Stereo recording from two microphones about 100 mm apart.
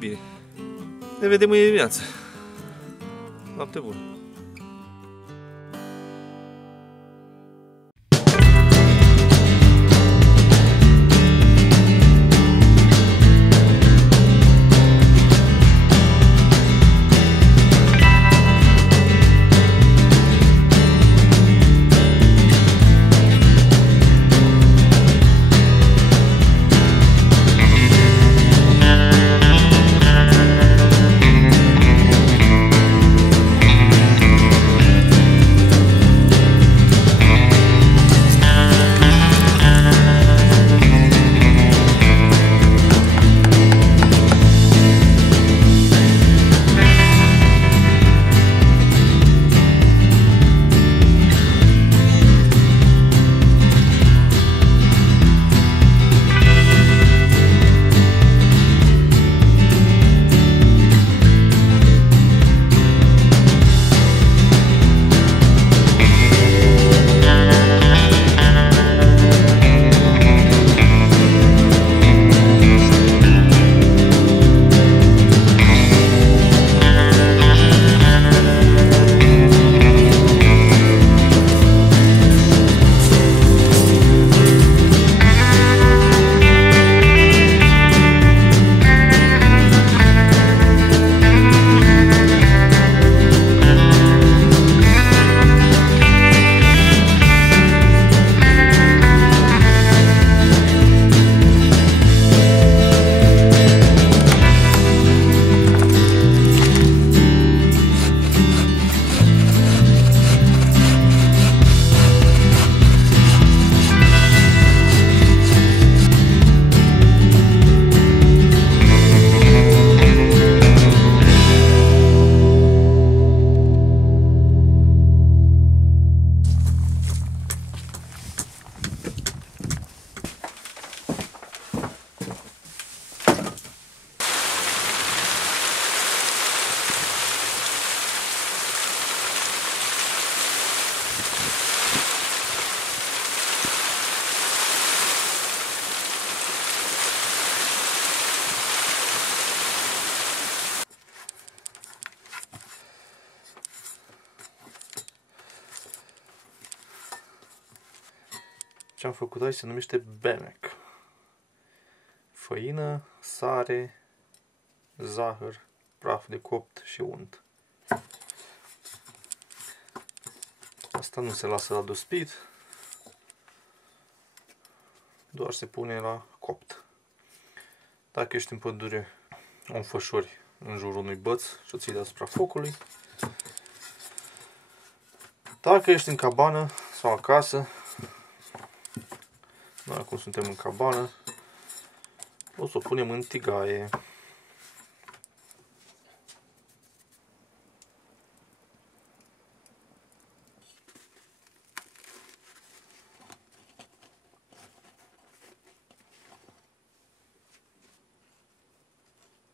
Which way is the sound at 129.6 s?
35° right (ahead or behind).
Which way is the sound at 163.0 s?
25° right (ahead or behind).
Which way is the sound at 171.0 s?
25° right (ahead or behind).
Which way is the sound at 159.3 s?
20° right (ahead or behind).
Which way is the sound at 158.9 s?
25° right (ahead or behind).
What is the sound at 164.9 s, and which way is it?
Speech, 25° right (ahead or behind).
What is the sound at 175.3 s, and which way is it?
Speech, 25° right (ahead or behind).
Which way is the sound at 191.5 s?
Centre (ahead or behind).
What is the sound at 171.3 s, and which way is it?
Speech, 25° right (ahead or behind).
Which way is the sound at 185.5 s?
25° right (ahead or behind).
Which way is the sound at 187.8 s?
20° right (ahead or behind).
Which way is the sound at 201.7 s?
5° left (ahead or behind).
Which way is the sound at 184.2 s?
25° right (ahead or behind).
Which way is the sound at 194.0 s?
20° right (ahead or behind).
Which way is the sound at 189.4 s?
20° right (ahead or behind).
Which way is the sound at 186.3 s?
25° right (ahead or behind).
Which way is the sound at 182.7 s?
Centre (ahead or behind).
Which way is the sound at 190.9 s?
Centre (ahead or behind).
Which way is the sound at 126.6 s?
30° right (ahead or behind).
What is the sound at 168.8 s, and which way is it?
Patter, centre (ahead or behind).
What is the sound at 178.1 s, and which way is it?
Speech, 25° right (ahead or behind).